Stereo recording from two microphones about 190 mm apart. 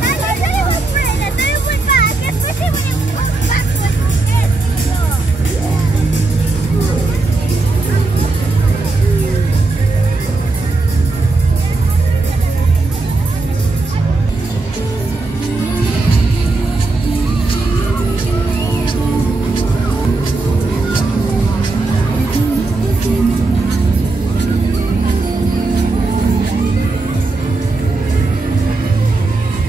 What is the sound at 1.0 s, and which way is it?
Music, 65° left (ahead or behind).